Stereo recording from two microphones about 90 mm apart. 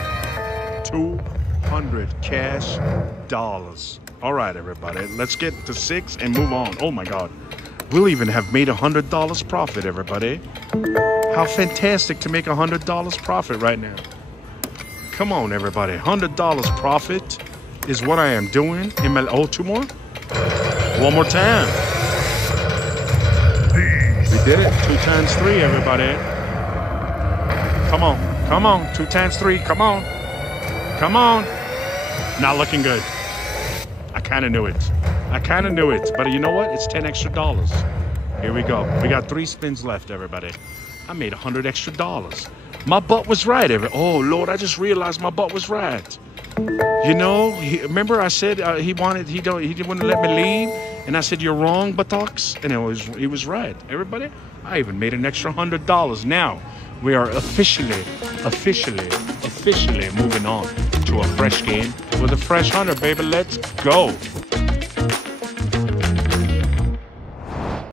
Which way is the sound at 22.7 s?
5° right (ahead or behind).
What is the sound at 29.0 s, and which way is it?
Speech, 40° right (ahead or behind).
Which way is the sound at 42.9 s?
20° right (ahead or behind).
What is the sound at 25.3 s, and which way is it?
Vehicle, centre (ahead or behind).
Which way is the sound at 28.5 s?
25° right (ahead or behind).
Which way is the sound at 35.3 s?
10° right (ahead or behind).